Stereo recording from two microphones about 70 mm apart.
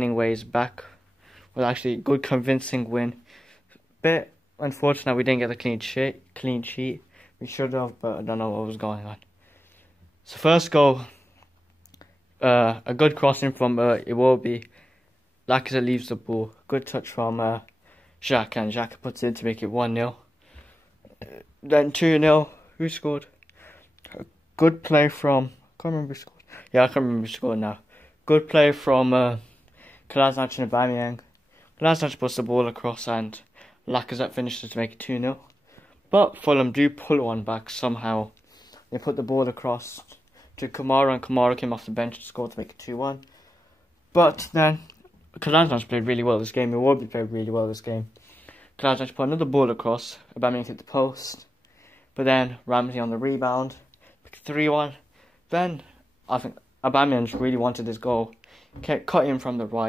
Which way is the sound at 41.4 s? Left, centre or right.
Centre.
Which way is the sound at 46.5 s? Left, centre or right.
Left.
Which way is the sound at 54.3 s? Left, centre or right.
Centre.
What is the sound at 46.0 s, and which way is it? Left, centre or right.
Speech, centre.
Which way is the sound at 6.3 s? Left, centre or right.
Left.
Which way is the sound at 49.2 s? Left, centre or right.
Left.